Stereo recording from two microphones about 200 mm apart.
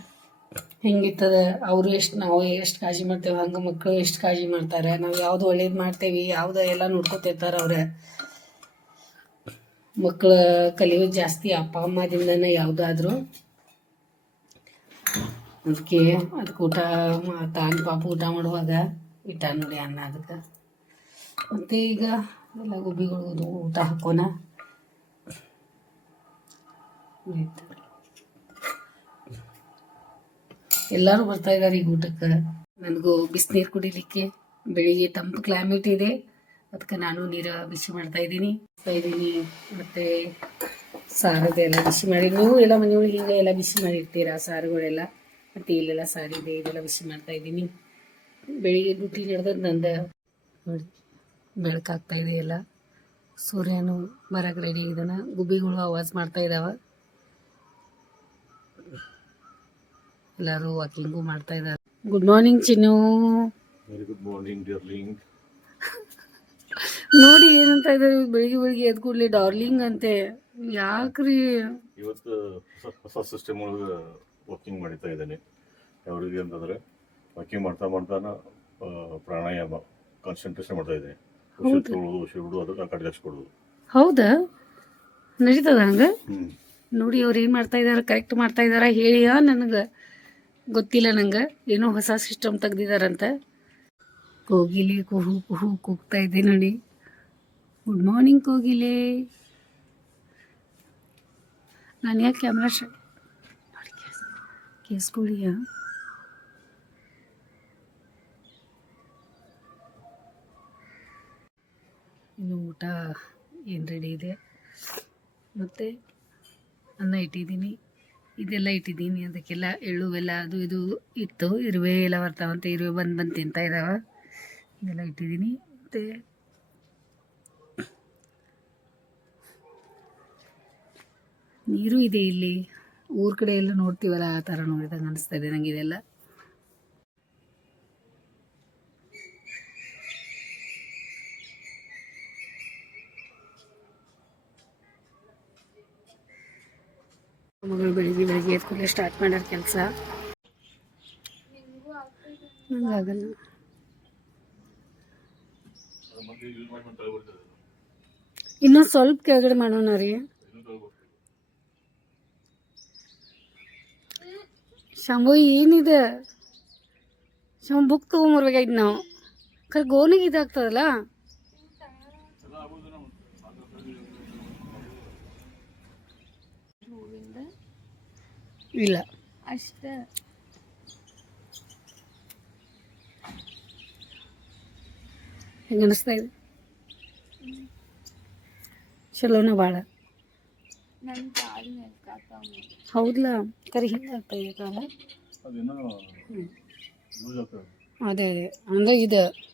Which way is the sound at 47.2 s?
Centre (ahead or behind).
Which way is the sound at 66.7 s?
5° right (ahead or behind).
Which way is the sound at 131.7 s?
10° right (ahead or behind).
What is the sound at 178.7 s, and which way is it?
Speech, 10° right (ahead or behind).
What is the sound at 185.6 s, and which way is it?
Speech, 15° right (ahead or behind).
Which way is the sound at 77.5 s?
5° left (ahead or behind).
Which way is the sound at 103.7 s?
5° right (ahead or behind).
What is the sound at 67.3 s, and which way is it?
Speech, 10° right (ahead or behind).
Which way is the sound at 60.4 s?
20° right (ahead or behind).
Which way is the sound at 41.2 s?
15° right (ahead or behind).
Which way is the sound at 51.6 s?
20° right (ahead or behind).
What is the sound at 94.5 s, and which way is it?
Speech, 10° right (ahead or behind).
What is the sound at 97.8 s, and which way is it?
Speech, 10° right (ahead or behind).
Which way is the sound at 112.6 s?
5° right (ahead or behind).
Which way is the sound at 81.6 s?
Centre (ahead or behind).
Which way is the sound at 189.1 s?
10° right (ahead or behind).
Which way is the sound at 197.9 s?
20° right (ahead or behind).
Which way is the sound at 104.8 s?
Centre (ahead or behind).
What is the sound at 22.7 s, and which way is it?
Speech, 20° right (ahead or behind).